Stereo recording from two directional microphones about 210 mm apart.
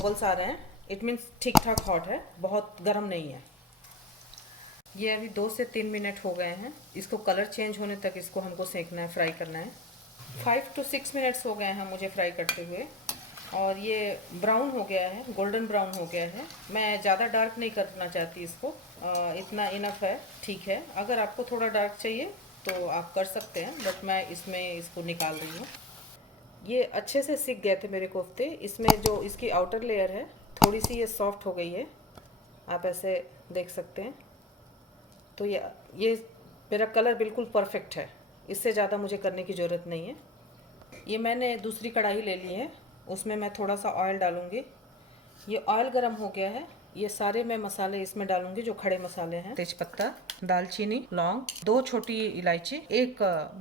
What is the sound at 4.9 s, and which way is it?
Speech, 40° left (ahead or behind).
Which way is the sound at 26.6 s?
30° left (ahead or behind).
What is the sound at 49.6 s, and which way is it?
Speech, 55° right (ahead or behind).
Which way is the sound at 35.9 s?
30° left (ahead or behind).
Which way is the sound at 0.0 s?
25° left (ahead or behind).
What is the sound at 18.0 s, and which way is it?
Speech, 35° left (ahead or behind).